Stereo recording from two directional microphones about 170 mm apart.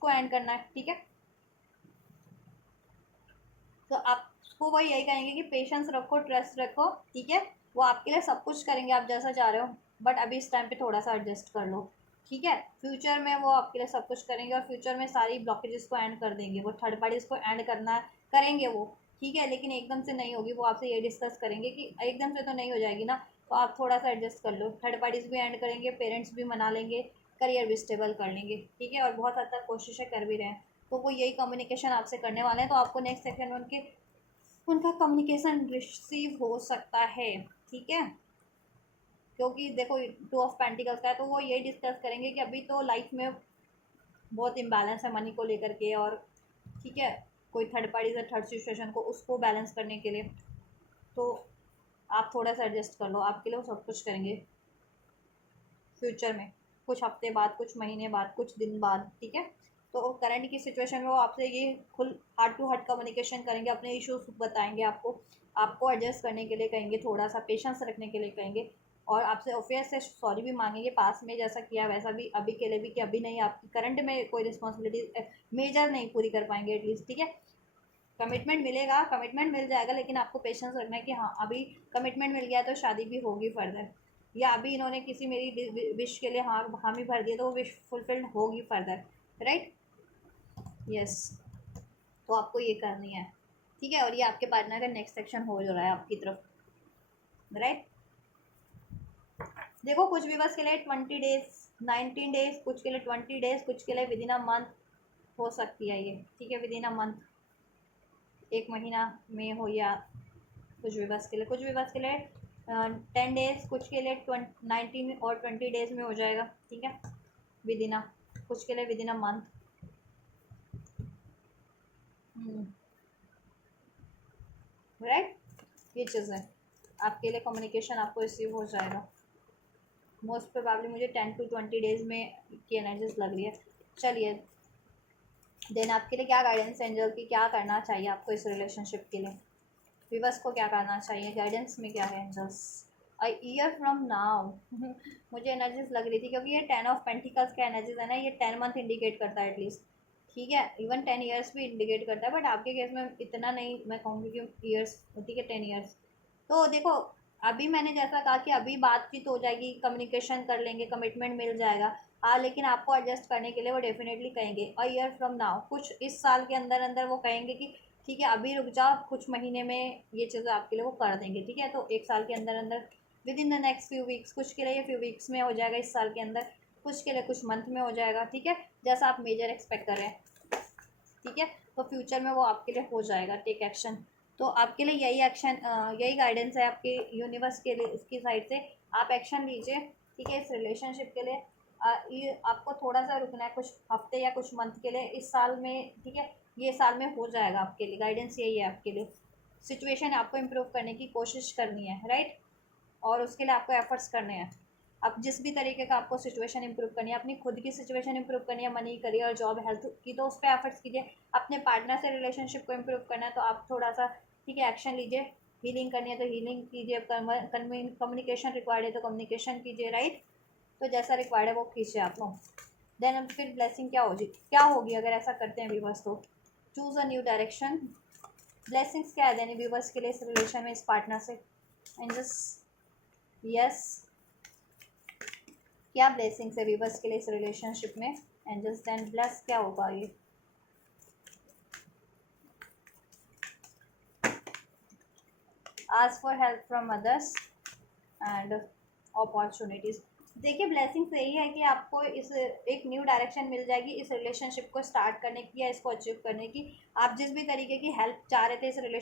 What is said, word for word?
को एंड करना है, ठीक है। तो आपको वही यही कहेंगे कि पेशेंस रखो, ट्रस्ट रखो, ठीक है। वो आपके लिए सब कुछ करेंगे आप जैसा चाह रहे हो, बट अभी इस टाइम पे थोड़ा सा एडजस्ट कर लो, ठीक है। फ्यूचर में वो आपके लिए सब कुछ करेंगे और फ्यूचर में सारी ब्लॉकेजेस को एंड कर देंगे। वो थर्ड पार्टीज़ को एंड करना करेंगे वो, ठीक है, लेकिन एकदम से नहीं होगी। वो आपसे ये डिस्कस करेंगे कि एकदम से तो नहीं हो जाएगी ना, तो आप थोड़ा सा एडजस्ट कर लो। थर्ड पार्टीज़ भी एंड करेंगे, पेरेंट्स भी मना लेंगे, करियर भी स्टेबल कर लेंगे, ठीक है, और बहुत हद तक कोशिशें कर भी रहे हैं। तो वो यही कम्युनिकेशन आपसे करने वाले हैं। तो आपको नेक्स्ट सेकंड में उनके उनका कम्युनिकेशन रिसीव हो सकता है, ठीक है, क्योंकि देखो टू ऑफ पेंटिकल्स का है। तो वो यही डिस्कस करेंगे कि अभी तो लाइफ में बहुत इम्बैलेंस है मनी को लेकर के, और ठीक है, कोई थर्ड पार्टी से थर्ड सिचुएशन को उसको बैलेंस करने के लिए तो आप थोड़ा सा एडजस्ट कर लो। आपके लिए वो सब कुछ करेंगे फ्यूचर में, कुछ हफ्ते बाद, कुछ महीने बाद, कुछ दिन बाद, ठीक है। तो करंट की सिचुएशन में वो आपसे ये खुल हार्ट टू हार्ट कम्युनिकेशन करेंगे, अपने इश्यूज बताएंगे आपको, आपको एडजस्ट करने के लिए कहेंगे, थोड़ा सा पेशेंस रखने के लिए कहेंगे, और आपसे ऑफिस से सॉरी भी मांगेंगे, पास में जैसा किया वैसा भी अभी के लिए भी, कि अभी नहीं आपकी करंट में कोई रिस्पॉन्सिबिलिटी मेजर नहीं पूरी कर पाएंगे एटलीस्ट, ठीक है। कमिटमेंट मिलेगा, कमिटमेंट मिल जाएगा, लेकिन आपको पेशेंस रखना है कि हाँ अभी कमिटमेंट मिल गया तो शादी भी होगी फर्दर, या अभी इन्होंने किसी मेरी विश के लिए हाँ हामी भर दिया तो वो विश फुलफिल्ड होगी फर्दर, राइट, यस। तो आपको ये करनी है, ठीक है। और ये आपके पार्टनर का नेक्स्ट सेक्शन हो जो रहा है आपकी तरफ, राइट। देखो कुछ भी बस के लिए ट्वेंटी डेज, नाइनटीन डेज, कुछ के लिए ट्वेंटी डेज, कुछ के लिए विद इन अ मंथ हो सकती है ये, ठीक है, विद इन अ मंथ, एक महीना में हो, या कुछ भी बस के लिए, कुछ भी बस के लिए टेन डेज, कुछ के लिए ट्वेंटी नाइनटीन और ट्वेंटी डेज में हो जाएगा, ठीक है, विद इन अ, कुछ के लिए with in a month. Right, ये चीज़ है आपके लिए, कम्युनिकेशन आपको रिसीव हो जाएगा मोस्ट प्रोबेबली। मुझे टेन टू ट्वेंटी डेज में की एनर्जीज लग रही है। चलिए देन आपके लिए क्या गाइडेंस एंजल की, क्या करना चाहिए आपको इस रिलेशनशिप के लिए, विवर्स को क्या करना चाहिए, गाइडेंस में क्या है angels. A year from now मुझे एनर्जीज लग रही थी, क्योंकि ये टेन ऑफ पेंटिकल्स का एनर्जीज है ना, ये टेन मंथ इंडिकेट करता है एटलीस्ट, ठीक है, इवन टेन ईयर्स भी इंडिकेट करता है, बट आपके केस में इतना नहीं मैं कहूँगी कि ईयर्स, ठीक है, टेन ईयर्स। तो देखो अभी मैंने जैसा कहा कि अभी बातचीत हो जाएगी, कम्युनिकेशन कर लेंगे, कमिटमेंट मिल जाएगा, हाँ, लेकिन आपको एडजस्ट करने के लिए वो डेफिनेटली कहेंगे अ ईयर फ्रॉम नाउ, कुछ इस साल के अंदर अंदर वो कहेंगे कि ठीक है अभी रुक जाओ, कुछ महीने में ये चीज़ें आपके लिए वो कर देंगे, ठीक है। तो एक साल के अंदर अंदर, with in the next few weeks, कुछ के लिए ये फ्यू वीक्स में हो जाएगा इस साल के अंदर, कुछ के लिए कुछ मंथ में हो जाएगा, ठीक है, जैसा आप मेजर एक्सपेक्ट कर रहे हैं, ठीक है। तो फ्यूचर में वो आपके लिए हो जाएगा, टेक एक्शन। तो आपके लिए यही एक्शन, यही गाइडेंस है आपके यूनिवर्स के लिए, इसकी साइड से आप एक्शन लीजिए, ठीक है। इस रिलेशनशिप के लिए आ, ये आपको थोड़ा सा रुकना है, कुछ हफ्ते या कुछ मंथ के लिए इस साल में, ठीक है, ये साल में हो जाएगा आपके लिए, गाइडेंस यही है आपके लिए। सिचुएशन आपको इम्प्रूव करने की कोशिश करनी है, राइट, और उसके लिए आपको एफर्ट्स करने हैं। अब जिस भी तरीके का आपको सिचुएशन इंप्रूव करनी है, अपनी खुद की सिचुएशन इंप्रूव करनी है, मनी, करियर, जॉब, हेल्थ की, तो उस पर एफर्ट्स कीजिए। अपने पार्टनर से रिलेशनशिप को इम्प्रूव करना है तो आप थोड़ा सा, ठीक है, एक्शन लीजिए। हीलिंग करनी है तो हीलिंग कीजिए, कम्युनिकेशन रिक्वायर्ड है तो कम्युनिकेशन कीजिए, राइट। तो जैसा रिक्वायर्ड है वो कीजिए आप लोग। देन अब फिर ब्लेसिंग क्या होगी, क्या होगी अगर ऐसा करते हैं व्यूवर्स, तो choose a new direction. Blessings क्या है देनी व्यूवर्स के लिए इस रिलेशन में, इस पार्टनर से, एंड जस्ट यस, क्या ब्लेसिंग्स है व्यूवर्स के लिए इस रिलेशनशिप में, एंड जस्ट देन ब्लेस क्या होगा ये। Ask for help from others and opportunities. देखिए ब्लेसिंग्स यही है कि आपको इस एक न्यू डायरेक्शन मिल जाएगी इस रिलेशनशिप को स्टार्ट करने की या इसको अचीव करने की। आप जिस भी तरीके की हेल्प चाह रहे थे इस रिलेशन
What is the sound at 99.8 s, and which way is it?
A woman's voice, 30° left (ahead or behind).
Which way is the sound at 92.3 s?
35° left (ahead or behind).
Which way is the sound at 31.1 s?
45° left (ahead or behind).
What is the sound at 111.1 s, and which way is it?
A woman's voice, 35° left (ahead or behind).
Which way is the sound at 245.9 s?
25° left (ahead or behind).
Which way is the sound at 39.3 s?
40° left (ahead or behind).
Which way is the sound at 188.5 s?
35° left (ahead or behind).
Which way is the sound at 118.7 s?
35° left (ahead or behind).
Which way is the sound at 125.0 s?
35° left (ahead or behind).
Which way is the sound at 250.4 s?
40° left (ahead or behind).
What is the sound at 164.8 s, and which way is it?
A woman's voice, 30° left (ahead or behind).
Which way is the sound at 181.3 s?
30° left (ahead or behind).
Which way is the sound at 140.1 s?
25° left (ahead or behind).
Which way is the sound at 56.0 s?
35° left (ahead or behind).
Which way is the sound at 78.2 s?
35° left (ahead or behind).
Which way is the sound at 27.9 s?
45° left (ahead or behind).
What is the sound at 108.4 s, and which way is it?
A woman's voice, 35° left (ahead or behind).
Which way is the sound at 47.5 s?
35° left (ahead or behind).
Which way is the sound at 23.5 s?
30° left (ahead or behind).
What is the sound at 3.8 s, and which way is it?
A woman's voice, 40° left (ahead or behind).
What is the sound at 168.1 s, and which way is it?
A woman's voice, 30° left (ahead or behind).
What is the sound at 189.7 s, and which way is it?
A woman's voice, 35° left (ahead or behind).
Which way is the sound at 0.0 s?
35° left (ahead or behind).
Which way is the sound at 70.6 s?
35° left (ahead or behind).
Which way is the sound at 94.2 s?
50° left (ahead or behind).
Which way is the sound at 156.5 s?
30° left (ahead or behind).